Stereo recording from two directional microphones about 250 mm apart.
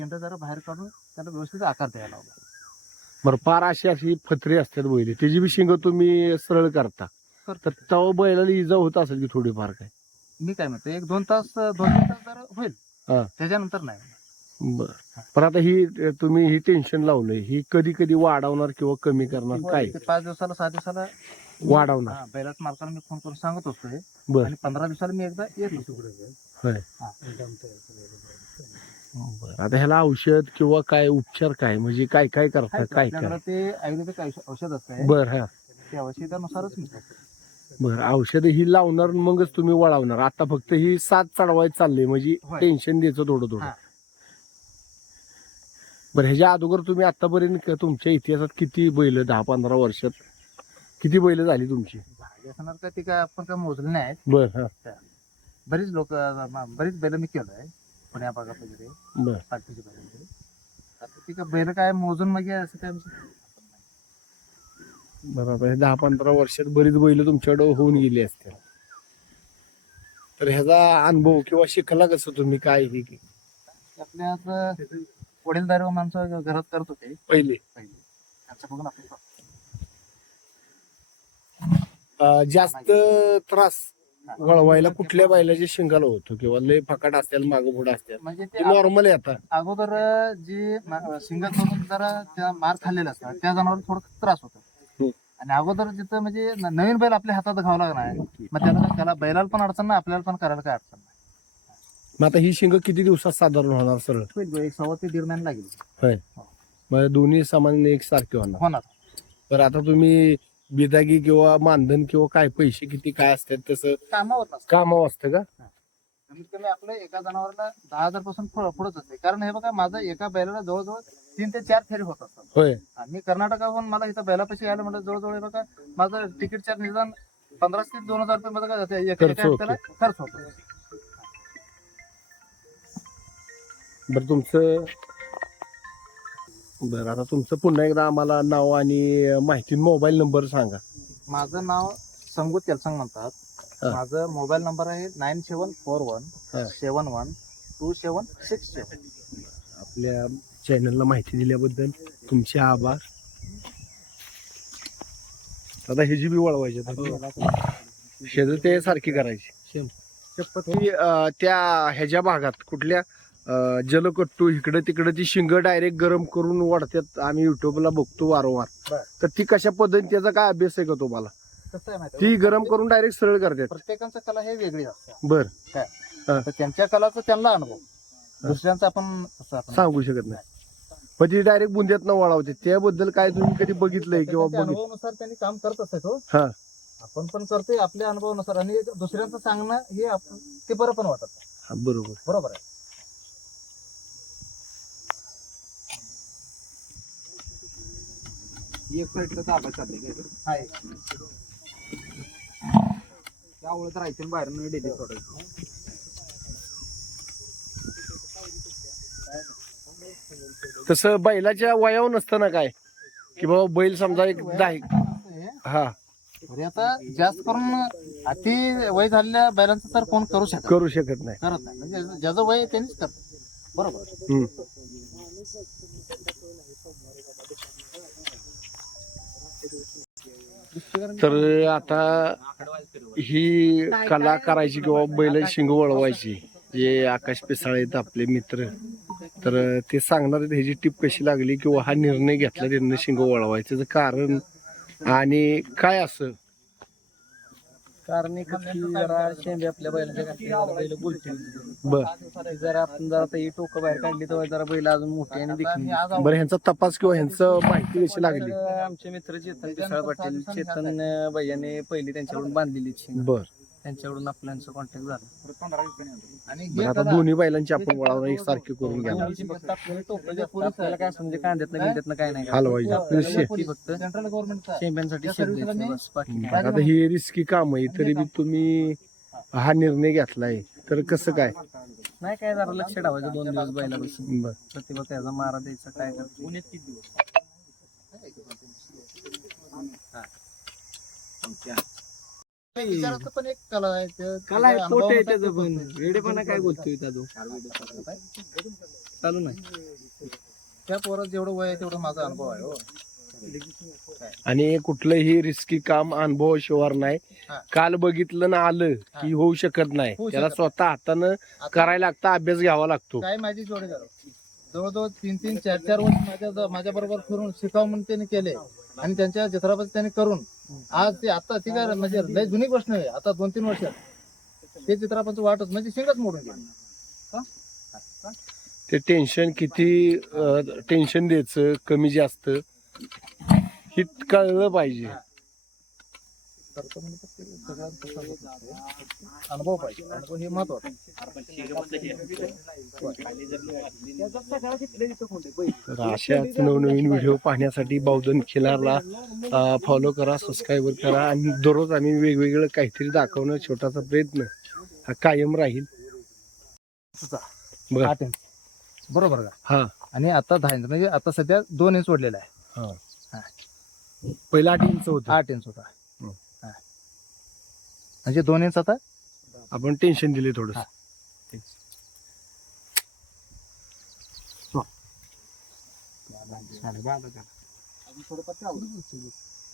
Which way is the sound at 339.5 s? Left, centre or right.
Centre.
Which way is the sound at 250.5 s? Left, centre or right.
Right.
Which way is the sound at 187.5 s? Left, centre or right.
Centre.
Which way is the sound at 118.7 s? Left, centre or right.
Centre.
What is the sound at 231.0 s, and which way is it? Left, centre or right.
Speech, centre.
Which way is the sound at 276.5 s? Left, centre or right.
Centre.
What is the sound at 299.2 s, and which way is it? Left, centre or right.
Speech, left.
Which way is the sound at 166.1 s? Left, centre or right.
Centre.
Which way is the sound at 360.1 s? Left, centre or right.
Left.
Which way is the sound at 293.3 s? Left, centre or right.
Centre.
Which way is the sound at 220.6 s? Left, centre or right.
Centre.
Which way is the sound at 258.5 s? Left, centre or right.
Centre.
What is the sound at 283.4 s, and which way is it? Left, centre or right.
Speech, centre.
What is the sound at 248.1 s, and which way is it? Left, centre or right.
Speech, centre.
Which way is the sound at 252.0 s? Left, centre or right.
Centre.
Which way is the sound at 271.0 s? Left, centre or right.
Centre.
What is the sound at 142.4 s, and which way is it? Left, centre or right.
Speech, centre.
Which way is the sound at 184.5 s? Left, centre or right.
Centre.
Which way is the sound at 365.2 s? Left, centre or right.
Centre.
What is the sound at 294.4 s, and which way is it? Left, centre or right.
Speech, left.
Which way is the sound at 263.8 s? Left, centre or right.
Centre.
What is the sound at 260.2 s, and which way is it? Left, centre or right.
Speech, centre.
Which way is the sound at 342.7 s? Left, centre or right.
Left.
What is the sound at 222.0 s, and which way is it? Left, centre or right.
Speech, centre.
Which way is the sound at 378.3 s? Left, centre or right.
Right.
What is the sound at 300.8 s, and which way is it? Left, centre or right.
Speech, centre.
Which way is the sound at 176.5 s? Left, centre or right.
Centre.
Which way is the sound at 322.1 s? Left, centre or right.
Centre.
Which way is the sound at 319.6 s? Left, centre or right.
Centre.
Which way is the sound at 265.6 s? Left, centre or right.
Right.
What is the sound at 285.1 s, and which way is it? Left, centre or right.
Speech, centre.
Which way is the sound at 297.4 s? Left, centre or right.
Left.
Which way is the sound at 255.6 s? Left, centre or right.
Centre.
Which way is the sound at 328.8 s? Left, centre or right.
Centre.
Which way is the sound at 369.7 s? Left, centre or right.
Centre.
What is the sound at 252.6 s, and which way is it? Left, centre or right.
Speech, centre.